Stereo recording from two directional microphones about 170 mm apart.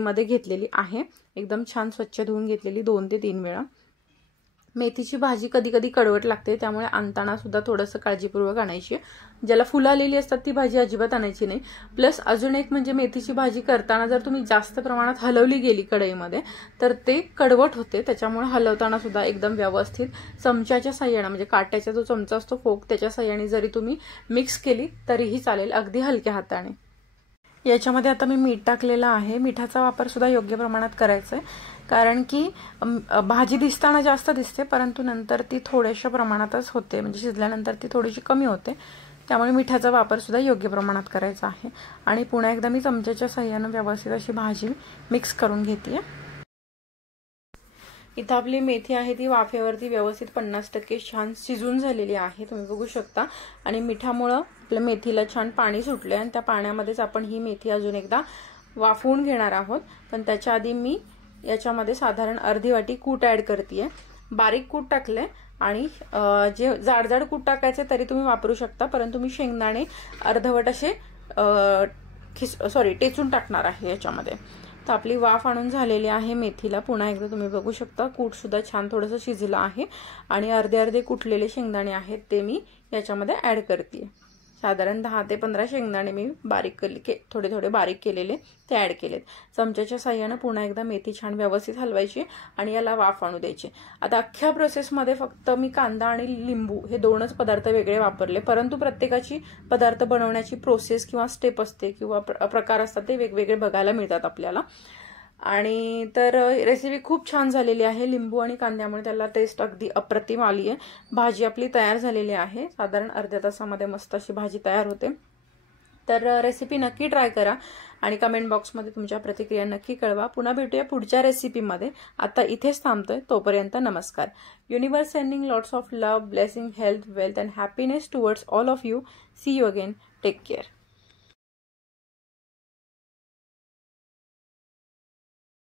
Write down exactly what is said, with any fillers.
मध्ये घेतलेली आहे, एकदम छान स्वच्छ धुवून घेतलेली दोन ते तीन वेळा। मेथीची भाजी कधी कधी कडवट लागते, त्यामुळे आणताना सुद्धा थोडंसं काळजीपूर्वक आणायची। ज्याला फुलं आलेली असतात ती भाजी अजिबात आणायची नाही। प्लस अजून एक म्हणजे मेथीची भाजी करताना जर तुम्ही जास्त प्रमाणात हलवली गेली कढईमध्ये तर ते कडवट होते, त्याच्यामुळे हलवताना सुद्धा एकदम व्यवस्थित चमच्याच्या साहाय्याने म्हणजे काट्याचा जो चमचा असतो फोक त्याच्या साहाय्याने जरी तुम्ही मिक्स केली तरीही चालेल, अगदी हलक्या हाताने। याच्यामध्ये आता मी मीठ टाकलेलं आहे, मिठाचा वापर सुद्धा योग्य प्रमाणात करायचा आहे, कारण की भाजी दिसताना जास्त दिसते परंतु नंतर ती थोड्याशा प्रमाणातच होते, म्हणजे शिजल्यानंतर ती थोडीशी कमी होते, त्यामुळे मिठाचा वापर सुद्धा योग्य प्रमाणात करायचा आहे। आणि पुन्हा एकदा मी चमच्याच्या साहाय्याने व्यवस्थित अशी भाजी मिक्स करून घेते। इथं आपली मेथी आहे ती वाफेवरती व्यवस्थित पन्नास टक्के छान शिजून झालेली आहे, तुम्ही बघू शकता। आणि मिठामुळे आपल्या मेथीला छान पाणी सुटले आणि त्या पाण्यामध्येच आपण ही मेथी अजून एकदा वाफवून घेणार आहोत। पण त्याच्या आधी मी याच्यामध्ये साधारण अर्धी वाटी कूट ऍड करतेय, बारीक कूट टाकले आणि जे जाडजाड कूट टाकायचे तरी तुम्ही वापरू शकता, परंतु मी शेंगदाणे अर्धवट असे सॉरी टेचून टाकणार आहे याच्यामध्ये। तर आपली वाफ आणून झालेली आहे मेथीला, पुन्हा एकदा तुम्ही बघू शकता कूट सुद्धा छान थोडंसं शिजलं आहे आणि अर्धे अर्धे कुटलेले शेंगदाणे आहेत ते मी याच्यामध्ये ऍड करते। साधारण दहा ते पंधरा शेंगदाणे मी बारीक के थोडे थोडे बारीक केलेले ते ऍड केलेत। चमच्याच्या साहाय्याने पुन्हा एकदा मेथी छान व्यवस्थित हलवायची आणि याला वाफ आणू द्यायची। आता अख्ख्या प्रोसेसमध्ये फक्त मी कांदा आणि लिंबू हे दोनच पदार्थ वेगळे वापरले, परंतु प्रत्येकाची पदार्थ बनवण्याची प्रोसेस किंवा स्टेप असते किंवा प्रकार असतात ते वेगवेगळे बघायला मिळतात आपल्याला। आणि तर रेसिपी खूप छान झालेली आहे, लिंबू आणि कांद्यामुळे त्याला टेस्ट अगदी अप्रतिम आली आहे। भाजी आपली तयार झालेली आहे, साधारण अर्ध्या तासामध्ये मस्त अशी भाजी तयार होते। तर रेसिपी नक्की ट्राय करा आणि कमेंट बॉक्समध्ये तुमच्या प्रतिक्रिया नक्की कळवा। पुन्हा भेटूया पुढच्या रेसिपीमध्ये, आता इथेच थांबतोय, तोपर्यंत नमस्कार। Universe sending lots of love, blessing, health, wealth and happiness towards all of you. C you again, take care.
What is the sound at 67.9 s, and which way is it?
A woman's voice, 40° left (ahead or behind).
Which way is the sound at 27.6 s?
35° left (ahead or behind).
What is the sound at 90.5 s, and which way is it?
Speech, 40° left (ahead or behind).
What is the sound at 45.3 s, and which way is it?
A woman's voice, 35° left (ahead or behind).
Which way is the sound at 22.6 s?
25° left (ahead or behind).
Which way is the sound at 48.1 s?
40° left (ahead or behind).